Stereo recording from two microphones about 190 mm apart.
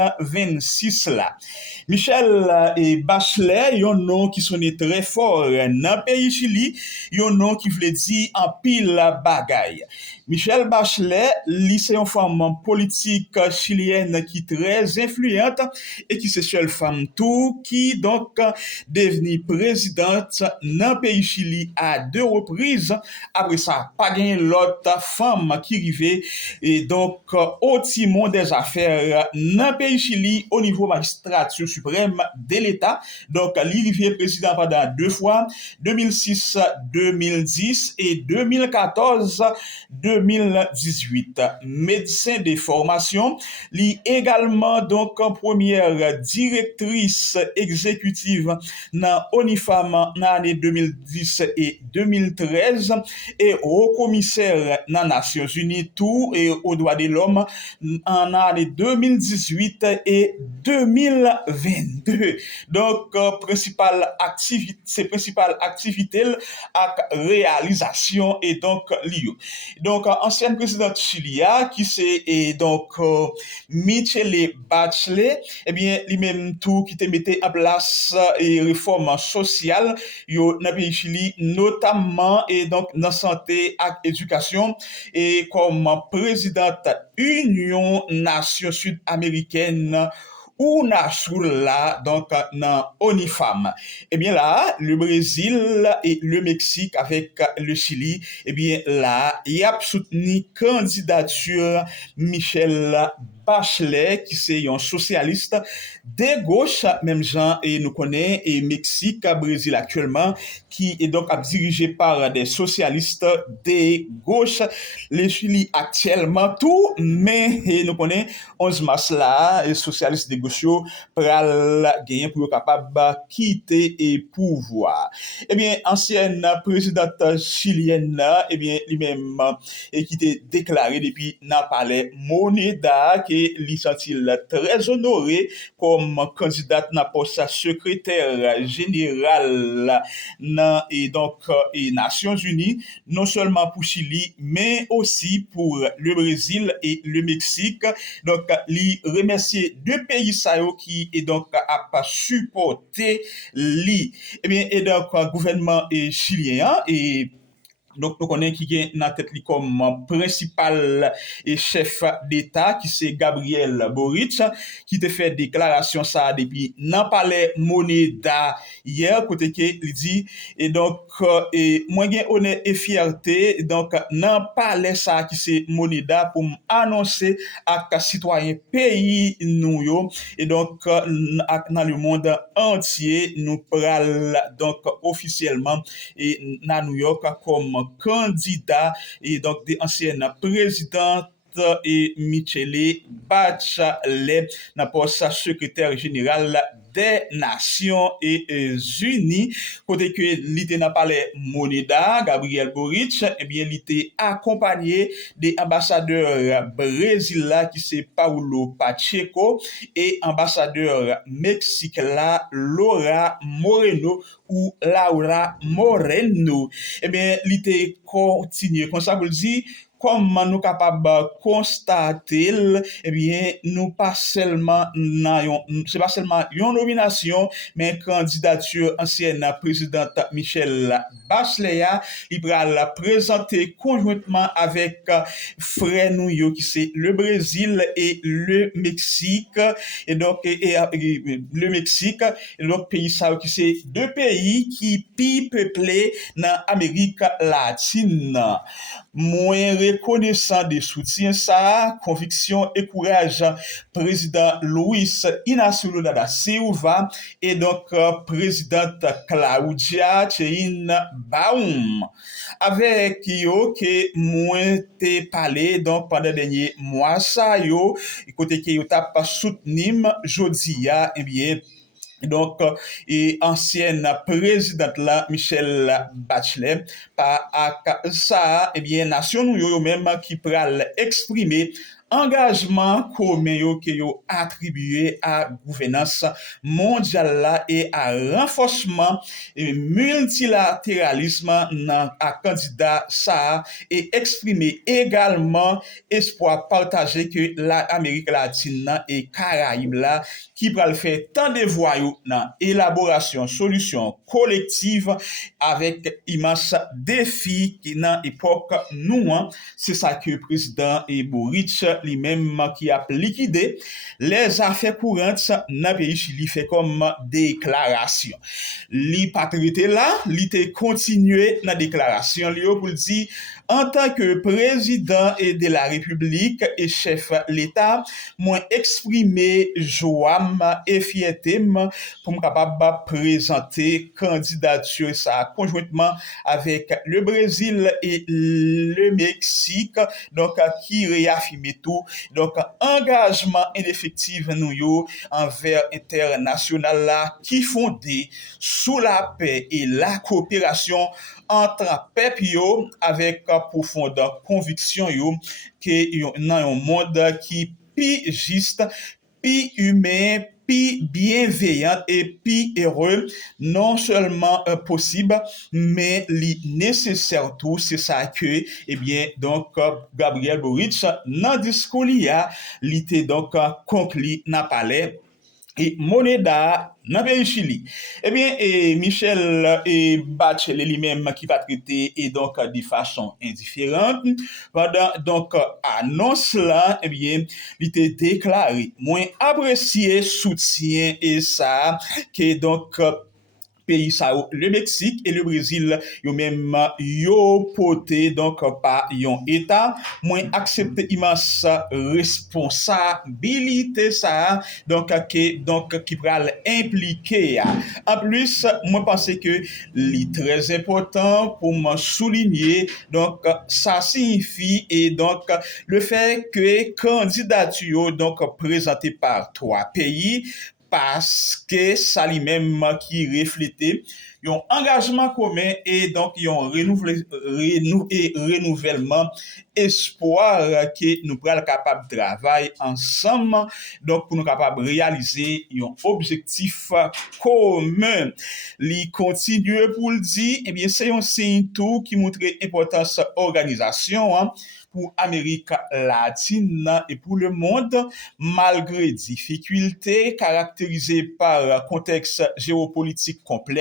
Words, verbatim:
vingt-six là. Michelle et Bachelet, yon nom qui sonne très fort dans pays Chili, yon nom qui veut dire en pile bagaille. Michelle Bachelet, c'est une femme politique chilienne qui est très influente et qui c'est seule femme tout qui donc devenue présidente dans pays Chili à deux reprises. Après ça, pas gain l'autre femme qui arrivait et donc au timon des affaires dans pays Chili au niveau magistrature suprême de l'État. Donc l'arrivée président pendant deux fois, deux mille six deux mille dix et deux mille quatorze deux mille dix-huit. Médecin de formation, li également donc en première directrice exécutive dans ONIFAM dans l'année deux mille dix et deux mille treize et haut commissaire dans Nations Unies tout et aux droits de l'homme en l'année deux mille dix-huit et deux mille vingt-deux. Donc euh, principale activité, ses principales activités à réalisation et donc lieu. Donc ancienne présidente Chilia qui c'est et donc euh, Michelle Bachelet, eh bien lui-même tout qui te mettait en place et réforme sociale yo dans pays Chili notamment et donc dans santé et éducation et comme présidente Union Nation Sud-Américaine ou Nasrullah, donc dans ONIFAM. Eh bien là, le Brésil et le Mexique avec le Chili, eh bien là, il y a soutenu candidature Michelle Bachelet, qui c'est un socialiste de gauche, même gens, et nous connaissons, et Mexique, Brésil actuellement, qui est donc dirigé par des socialistes de gauche. Le Chili actuellement, tout, mais et nous connaissons onze mars là, et socialistes de gauche, pour gagner pour capable quitter et pouvoir. Eh bien, ancienne présidente chilienne, eh bien, lui-même, et qui était déclaré depuis n'a palais Moneda, qui li sentil très honoré comme candidate na poste secrétaire général na et donc et Nations Unies, non seulement pour Chili mais aussi pour le Brésil et le Mexique. Donc li remercier deux pays ça qui est donc a pas supporté li. Et bien et donc gouvernement et chilien et donc nous connaissons qui est dans tête li comme principal et chef d'État qui c'est Gabriel Boric qui te fait déclaration ça depuis dans palais Moneda hier côté que il dit et donc et moi gain honneur et fierté donc dans palais ça qui c'est Moneda pour annoncer à citoyens pays nous yo et donc dans le monde entier nous pral donc officiellement et dans New York comme candidat et donc des anciennes présidentes et Michelle Bachelet na poste secrétaire général des Nations Unies côté que l'ité n'a parlé Moneda Gabriel Boric et bien l'ité accompagné des ambassadeurs Brésil là qui c'est Paulo Pacheco et ambassadeur Mexique là Laura Moreno ou Laura Moreno et bien l'ité continue comme ça vous le dit comme nous capables constater eh bien nous pas seulement c'est pas seulement une nomination mais candidature ancienne présidente Michelle Bachelet il pral présenter conjointement avec frère nous yo qui c'est le Brésil et le Mexique et donc et, et, et le Mexique et donc pays ça qui c'est deux pays qui pi peuplé dans Amérique latine. Moins reconnaissant des soutiens ça, conviction et courage président Luis Inácio Lula da Silva et donc présidente Claudia Sheinbaum avec yo que moins te parlé donc pendant dernier mois ça yo côté que yo t'a soutenu jodia et bien donc et ancienne présidente là Michelle Bachelet par ça et bien nation nous yo même qui pral exprimer engagement commun yo que yo attribué à gouvernance mondiale là et à renforcement et multilatéralisme dans à candidat ça et exprimer également espoir partagé que l'Amérique latine et Caraïbes là qui pral faire tant de voix dans élaboration solution collective avec immense défi qui dans époque nous hein, c'est ça que le président et Boric lui-même qui a liquidé les affaires courantes dans le pays Chili fait comme déclaration. Li pas traité là, li te continué dans déclaration li pour dire en tant que président et de la République et chef l'État, moi exprimer joie et fierté pour me capable présenter candidature ça conjointement avec le Brésil et le Mexique donc qui réaffirme tout donc engagement indéfectible nous yo envers international là qui fondé sous la paix et la coopération entre peuple yo avec profonde conviction yo que dans un monde qui pi juste, pi humain, pi bienveillant et pi heureux, non seulement euh, possible, mais li nécessaire tout, c'est ça que, eh bien, donc, euh, Gabriel Boric, dans discours li a, li te donc euh, conclu dans palais et Moneda dans le pays Chili. Eh bien, et Michel et Bachelet lui-même qui va traiter et donc de façon indifférente. Pendant donc annonce là, eh bien, il était déclaré moins apprécié soutien et ça que donc pays ça le Mexique et le Brésil yo même yo porté donc par yon état moins accepter immense responsabilité ça donc que donc qui pral impliquer en plus moi penser que li très important pour me souligner donc ça signifie et donc le fait que candidature donc présenté par trois pays parce que ça lui-même qui reflétait un engagement commun et donc un renouvelle, renou, et renouvellement espoir que nous pourrons capable de travailler ensemble donc pour nous capable de réaliser un objectif commun. Li continue pour le dire eh bien c'est un signe tout qui montre l'importance organisation hein, pour Amérique latine et pour le monde, malgré difficultés caractérisées par un contexte géopolitique complexe.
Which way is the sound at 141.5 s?
50° left (ahead or behind).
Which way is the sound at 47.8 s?
35° left (ahead or behind).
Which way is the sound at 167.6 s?
35° left (ahead or behind).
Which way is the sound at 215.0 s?
40° left (ahead or behind).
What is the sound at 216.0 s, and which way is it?
A man's voice, 45° left (ahead or behind).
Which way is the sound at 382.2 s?
35° left (ahead or behind).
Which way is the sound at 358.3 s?
40° left (ahead or behind).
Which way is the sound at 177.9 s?
60° left (ahead or behind).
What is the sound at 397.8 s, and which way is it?
Speech, 35° left (ahead or behind).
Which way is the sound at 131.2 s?
45° left (ahead or behind).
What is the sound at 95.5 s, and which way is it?
Speech, 40° left (ahead or behind).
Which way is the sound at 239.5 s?
45° left (ahead or behind).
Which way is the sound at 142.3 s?
35° left (ahead or behind).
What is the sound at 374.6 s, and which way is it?
Speech, 50° left (ahead or behind).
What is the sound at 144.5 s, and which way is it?
Speech, 35° left (ahead or behind).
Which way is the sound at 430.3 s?
40° left (ahead or behind).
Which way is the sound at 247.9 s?
35° left (ahead or behind).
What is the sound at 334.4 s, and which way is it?
Speech, 35° left (ahead or behind).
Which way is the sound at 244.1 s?
45° left (ahead or behind).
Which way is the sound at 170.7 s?
30° left (ahead or behind).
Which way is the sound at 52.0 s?
35° left (ahead or behind).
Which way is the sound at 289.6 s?
40° left (ahead or behind).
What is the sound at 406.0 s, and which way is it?
A man's voice, 45° left (ahead or behind).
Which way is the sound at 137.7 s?
45° left (ahead or behind).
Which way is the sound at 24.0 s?
35° left (ahead or behind).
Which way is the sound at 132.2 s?
25° left (ahead or behind).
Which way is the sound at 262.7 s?
40° left (ahead or behind).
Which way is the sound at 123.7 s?
20° left (ahead or behind).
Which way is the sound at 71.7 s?
35° left (ahead or behind).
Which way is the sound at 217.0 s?
35° left (ahead or behind).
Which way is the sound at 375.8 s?
35° left (ahead or behind).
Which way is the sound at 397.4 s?
25° left (ahead or behind).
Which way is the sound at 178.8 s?
35° left (ahead or behind).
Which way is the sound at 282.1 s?
40° left (ahead or behind).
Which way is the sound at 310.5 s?
35° left (ahead or behind).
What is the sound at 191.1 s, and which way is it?
Speech, 35° left (ahead or behind).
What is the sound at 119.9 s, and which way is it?
Speech, 25° left (ahead or behind).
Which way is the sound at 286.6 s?
40° left (ahead or behind).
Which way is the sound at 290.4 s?
45° left (ahead or behind).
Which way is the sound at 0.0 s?
40° left (ahead or behind).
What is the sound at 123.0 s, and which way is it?
Speech, 35° left (ahead or behind).